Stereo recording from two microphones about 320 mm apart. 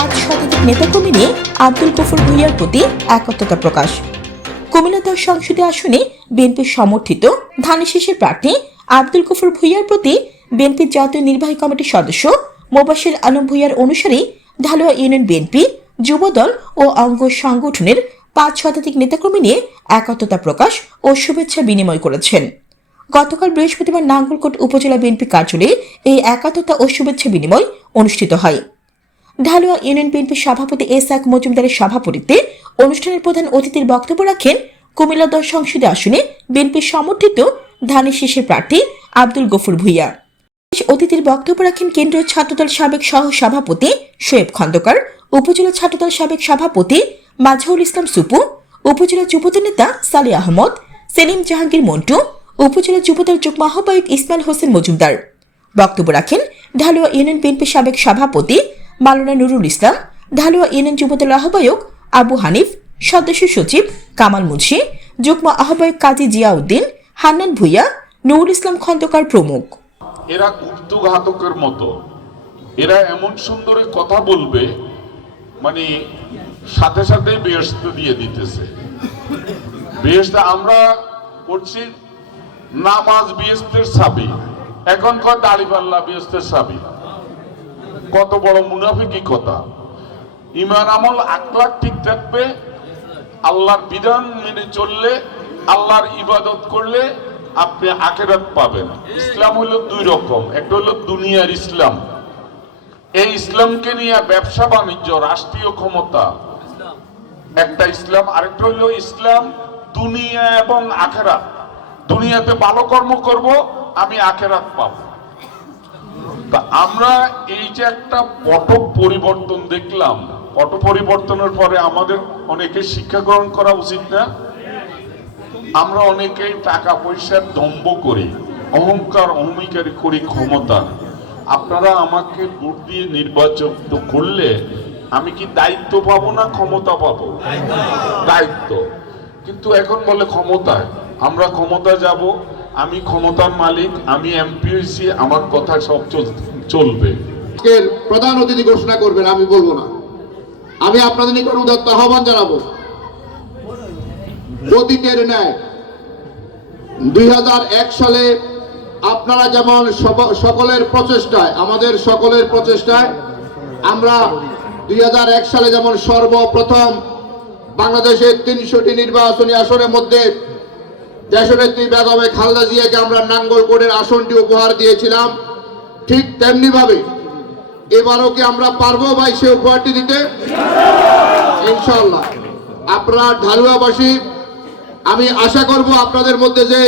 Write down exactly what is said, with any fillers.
পাঁচ শতাধিক নেতাকর্মী নিয়ে আব্দুল গফুর ভূঁইয়ার প্রতি একাত্মতা প্রকাশ। কুমিল্লা দশ সংসদীয় আসনে বিএনপির সমর্থিত ধানের প্রার্থী আব্দুল গফুর ভূঁইয়ার প্রতি বিএনপির জাতীয় নির্বাহী কমিটির সদস্য মোবাশ্বের আলম ভূঁইয়ার অনুসারী ঢালুয়া ইউনিয়ন বিএনপি যুবদল ও অঙ্গ সংগঠনের পাঁচ শতাধিক নেতাকর্মী নিয়ে একাত্মতা প্রকাশ ও শুভেচ্ছা বিনিময় করেছেন। গতকাল বৃহস্পতিবার নাঙ্গলকোট উপজেলা বিএনপি কার্যালয়ে এই একাত্মতা ও শুভেচ্ছা বিনিময় অনুষ্ঠিত হয়। ঢালুয়া ইউনিয়ন বিএনপির সভাপতি এসআক মজুমদারের সভাপতিত্বে অনুষ্ঠানের প্রধান অতিথির বক্তব্য রাখেন কুমিল্লা দশ সংসদীয় আসনে বিএনপির সমর্থিত ধানের শীষের প্রার্থী আব্দুল গফুর ভূঁইয়া। অতিথির বক্তব্য রাখেন কেন্দ্রীয় ছাত্রদল সাবেক সহ সভাপতি শোয়েব খন্দকার, উপজেলা ছাত্রদল সাবেক সভাপতি মাঝাউল ইসলাম সুপু, উপজেলা যুবদল নেতা সালে আহমদ, সেলিম জাহাঙ্গীর মন্টু, উপজেলা যুবদল যুগ্ম আহ্বায়ক ইসমাইল হোসেন মজুমদার। বক্তব্য রাখেন ঢালুয়া ইউনিয়ন বিএনপির সাবেক সভাপতি মাওলানা নুরুল ইসলাম, ঢালুয়া ইউনিয়ন যুবদল আহ্বায়ক আবু হানিফ, সদস্য সচিব কামাল মুন্সি, যুগ্ম আহ্বায়ক কাজী জিয়াউদ্দিন, হান্নান ভূঁইয়া, নুরুল ইসলাম খন্দকার প্রমুখ। এরা কুপ্তঘাতকের মতো, এরা এমন সুন্দর কথা বলবে মানে সাথে সাথে বেহেশত দিয়ে দিতেছে। বেহেশত আমরা পড়ছি নামাজ বেহেশতের চাবি, এখন কয় দাড়িপাল্লা বেহেশতের চাবি। কত বড় মুনাফিকি কথা। ঈমান আমল আখলাক ঠিক থাকবে, আল্লাহর বিধান মেনে চললে, আল্লাহর ইবাদত করলে আপনি আখিরাত পাবেন। ইসলাম হলো দুই রকম, একটা হলো দুনিয়ার ইসলাম, এই ইসলামকে নিয়ে ব্যবসা বাণিজ্য রাষ্ট্রীয় ক্ষমতা একটা ইসলাম, আরেকটা হলো ইসলাম দুনিয়া এবং আখিরাত। দুনিয়াতে ভালো কর্ম করব, আমি আখিরাত পাব। তা আমরা এই যে একটা পট পরিবর্তন দেখলাম, পট পরিবর্তনের পরে আমাদের অনেকে শিক্ষা গ্রহণ করা উচিত না? আমরা অনেকেই টাকা পয়সার দম্ভ করি, অহংকার অহমিকারী করি ক্ষমতা। আপনারা আমাকে ভোট দিয়ে নির্বাচন করলে আমি কি দায়িত্ব পাবো না ক্ষমতা পাবো? দায়িত্ব। কিন্তু এখন বলে ক্ষমতায়, আমরা ক্ষমতা যাব, আমি ক্ষমতার মালিক, আমি এমপি হয়েছি, আমার কথা সব চলবে। প্রধান অতিথি ঘোষণা করবেন, আমি বলবো না। আমি আপনাদের নিকট উদাত্ত আহ্বান জানাবো, অতীতের ন্যায় দুই হাজার এক সালে আপনারা যেমন সকলের প্রচেষ্টায়, আমাদের সকলের প্রচেষ্টায় আমরা দুই হাজার এক সালে যেমন সর্বপ্রথম বাংলাদেশের তিনশোটি নির্বাচনী আসনের মধ্যে দেশনেত্রী বেগম খালেদা জিয়াকে আমরা নাঙ্গলকোটের আসনটি উপহার দিয়েছিলাম, ঠিক তেমনি ভাবে এবারও কি আমরা পারবো ভাই সে উপহারটি দিতে? ইনশাআল্লাহ। আপনারা ঢালুয়াবাসী, আমি আশা করব আপনাদের মধ্যে যে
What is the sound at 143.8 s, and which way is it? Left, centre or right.
A man's voice, left.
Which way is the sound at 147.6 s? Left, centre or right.
Left.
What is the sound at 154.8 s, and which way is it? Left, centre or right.
A man's voice, left.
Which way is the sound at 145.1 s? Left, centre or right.
Left.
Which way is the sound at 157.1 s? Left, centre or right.
Left.